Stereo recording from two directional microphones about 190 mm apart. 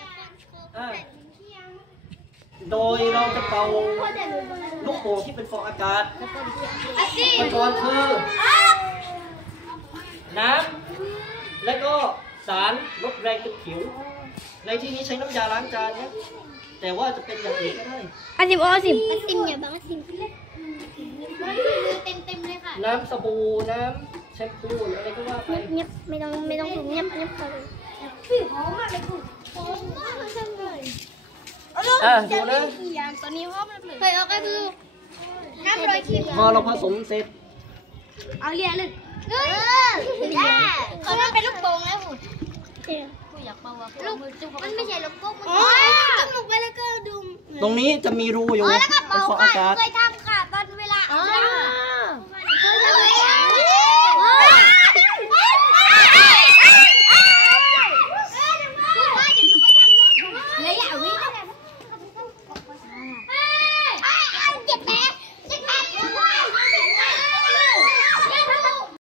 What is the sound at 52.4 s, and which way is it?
Crowd, 35° left (ahead or behind).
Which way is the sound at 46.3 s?
45° right (ahead or behind).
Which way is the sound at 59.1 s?
20° left (ahead or behind).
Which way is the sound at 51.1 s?
65° left (ahead or behind).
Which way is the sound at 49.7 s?
10° left (ahead or behind).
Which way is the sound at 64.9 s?
35° left (ahead or behind).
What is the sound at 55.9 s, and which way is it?
Crowd, 55° right (ahead or behind).